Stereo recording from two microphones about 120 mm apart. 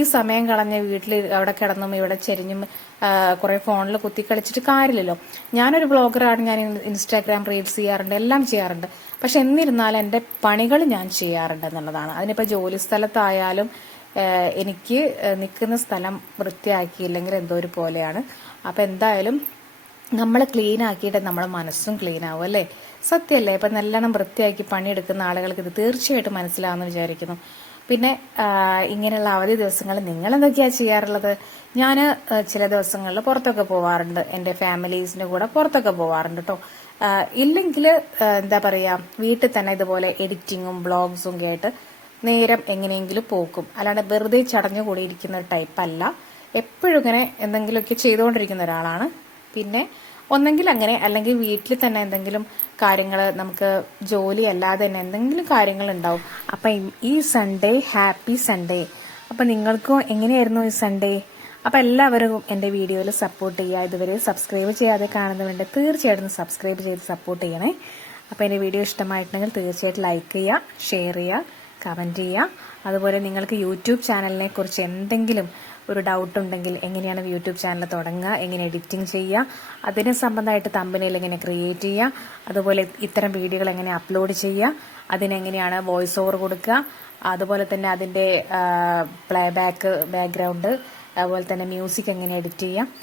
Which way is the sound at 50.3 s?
20° left (ahead or behind).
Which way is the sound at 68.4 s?
20° left (ahead or behind).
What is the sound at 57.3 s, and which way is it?
A woman's voice, 30° left (ahead or behind).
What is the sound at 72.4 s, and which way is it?
A woman's voice, 20° left (ahead or behind).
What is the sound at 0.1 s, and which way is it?
A woman's voice, 20° left (ahead or behind).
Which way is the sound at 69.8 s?
30° left (ahead or behind).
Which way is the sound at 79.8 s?
20° left (ahead or behind).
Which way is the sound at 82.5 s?
15° left (ahead or behind).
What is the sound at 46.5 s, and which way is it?
A woman's voice, 25° left (ahead or behind).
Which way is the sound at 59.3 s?
10° left (ahead or behind).